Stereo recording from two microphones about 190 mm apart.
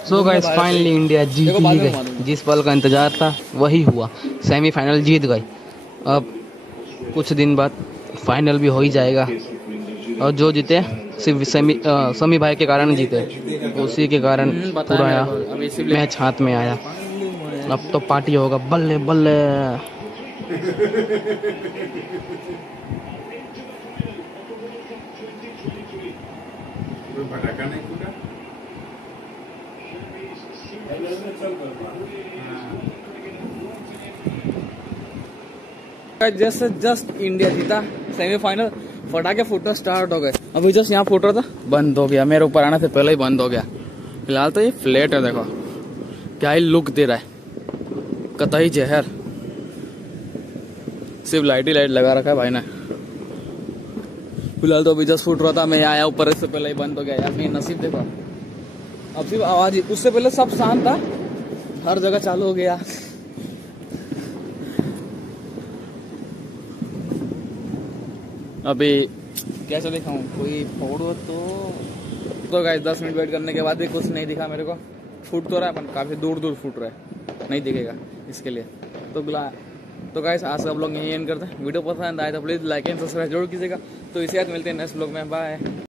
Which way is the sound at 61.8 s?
45° left (ahead or behind).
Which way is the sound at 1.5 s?
15° left (ahead or behind).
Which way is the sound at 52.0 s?
15° left (ahead or behind).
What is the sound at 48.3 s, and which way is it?
Speech, centre (ahead or behind).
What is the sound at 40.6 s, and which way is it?
Speech, 30° left (ahead or behind).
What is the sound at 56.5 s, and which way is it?
Speech, 20° left (ahead or behind).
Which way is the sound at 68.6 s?
5° right (ahead or behind).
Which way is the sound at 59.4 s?
25° left (ahead or behind).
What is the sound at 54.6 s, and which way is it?
A man's voice, 30° left (ahead or behind).